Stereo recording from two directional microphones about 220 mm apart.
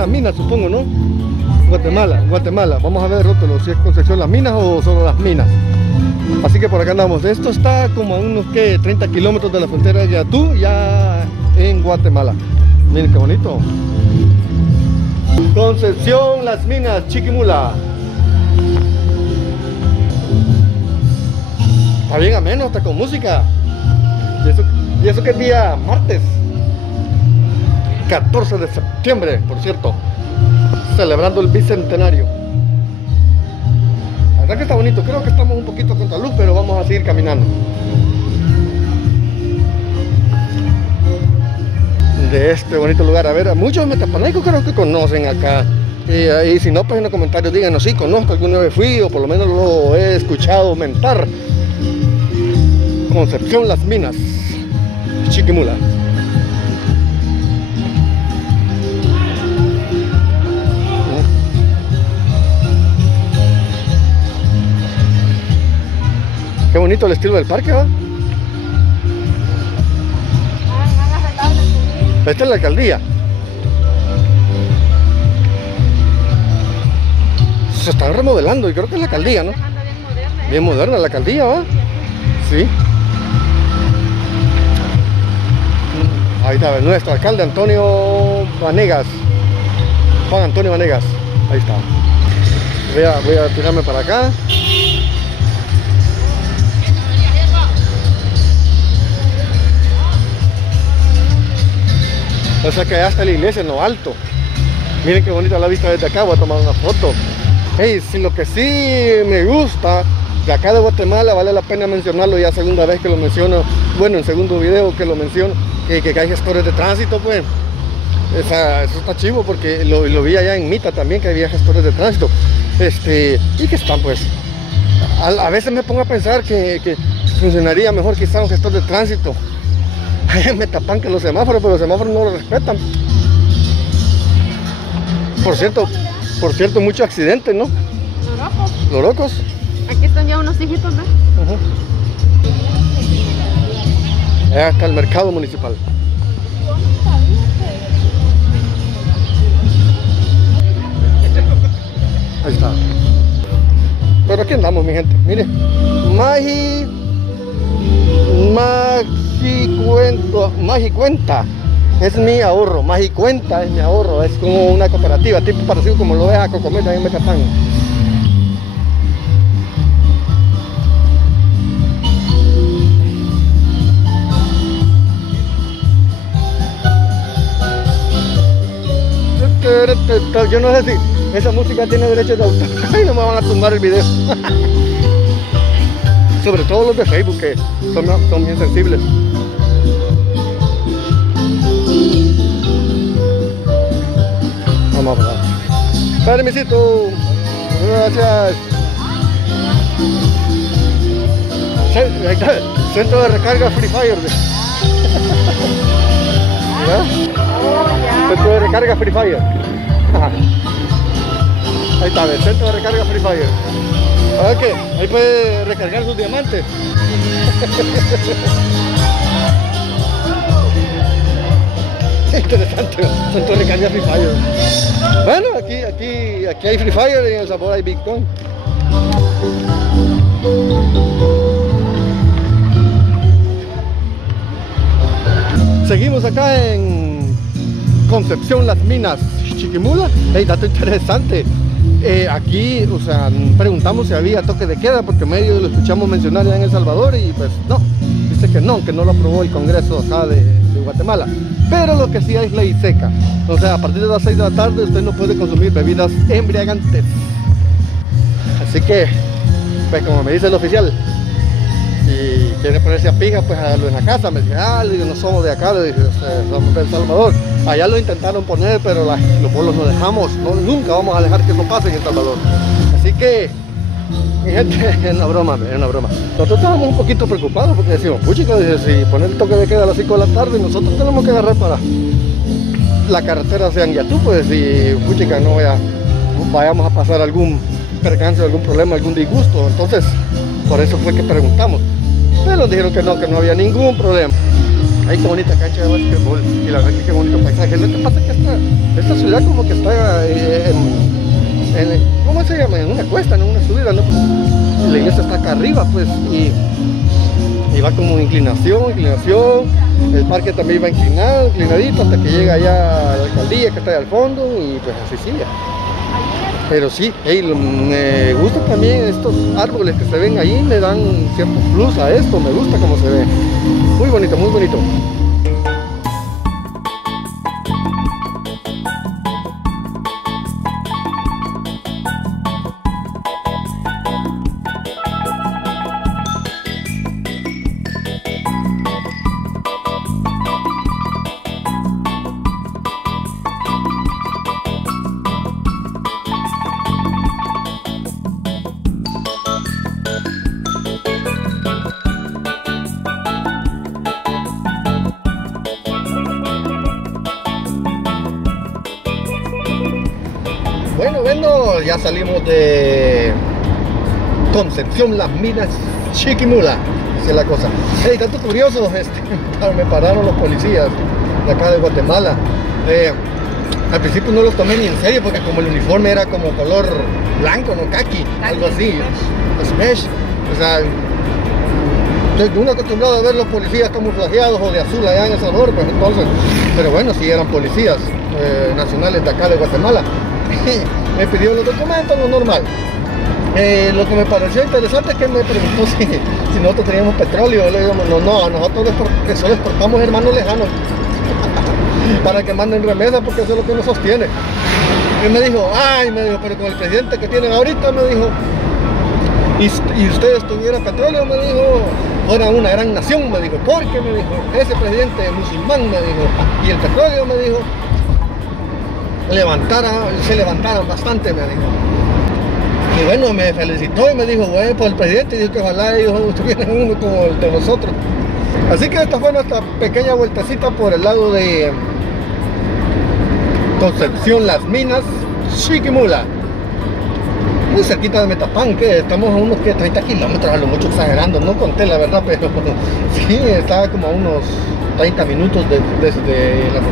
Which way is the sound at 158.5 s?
15° right (ahead or behind).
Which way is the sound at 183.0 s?
Centre (ahead or behind).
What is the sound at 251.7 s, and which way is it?
Speech, 15° right (ahead or behind).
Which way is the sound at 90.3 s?
10° right (ahead or behind).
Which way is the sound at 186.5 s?
10° right (ahead or behind).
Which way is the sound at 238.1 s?
10° right (ahead or behind).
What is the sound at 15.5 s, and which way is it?
Speech, 10° right (ahead or behind).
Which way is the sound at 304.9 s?
15° right (ahead or behind).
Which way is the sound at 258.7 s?
10° right (ahead or behind).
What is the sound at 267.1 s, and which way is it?
Speech, 15° right (ahead or behind).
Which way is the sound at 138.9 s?
15° right (ahead or behind).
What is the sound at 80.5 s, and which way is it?
Speech, 20° right (ahead or behind).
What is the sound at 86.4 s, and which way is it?
Speech, 10° right (ahead or behind).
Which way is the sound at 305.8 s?
15° right (ahead or behind).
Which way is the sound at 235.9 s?
20° right (ahead or behind).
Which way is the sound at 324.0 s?
10° right (ahead or behind).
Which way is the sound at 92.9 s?
5° right (ahead or behind).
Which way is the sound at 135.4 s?
10° right (ahead or behind).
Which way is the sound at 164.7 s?
5° right (ahead or behind).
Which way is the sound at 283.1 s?
15° right (ahead or behind).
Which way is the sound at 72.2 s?
10° right (ahead or behind).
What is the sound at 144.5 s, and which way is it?
Speech, centre (ahead or behind).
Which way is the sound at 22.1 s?
15° right (ahead or behind).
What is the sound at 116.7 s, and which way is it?
Speech, 30° right (ahead or behind).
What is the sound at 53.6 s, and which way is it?
Speech, 20° right (ahead or behind).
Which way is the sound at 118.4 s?
20° right (ahead or behind).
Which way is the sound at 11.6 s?
20° right (ahead or behind).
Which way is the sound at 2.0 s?
30° right (ahead or behind).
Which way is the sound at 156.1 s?
15° right (ahead or behind).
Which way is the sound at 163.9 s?
5° right (ahead or behind).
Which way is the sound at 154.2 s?
15° right (ahead or behind).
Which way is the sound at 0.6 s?
35° right (ahead or behind).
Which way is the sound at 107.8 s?
10° right (ahead or behind).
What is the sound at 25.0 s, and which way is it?
Speech, 5° right (ahead or behind).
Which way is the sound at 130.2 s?
10° right (ahead or behind).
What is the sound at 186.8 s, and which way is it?
Speech, centre (ahead or behind).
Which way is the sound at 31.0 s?
Centre (ahead or behind).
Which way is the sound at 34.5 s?
5° right (ahead or behind).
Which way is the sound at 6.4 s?
10° right (ahead or behind).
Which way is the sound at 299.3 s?
10° right (ahead or behind).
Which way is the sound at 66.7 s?
5° right (ahead or behind).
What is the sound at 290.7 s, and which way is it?
Speech, 10° right (ahead or behind).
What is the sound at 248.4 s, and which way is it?
Speech, 15° right (ahead or behind).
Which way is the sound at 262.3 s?
10° right (ahead or behind).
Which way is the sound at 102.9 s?
5° right (ahead or behind).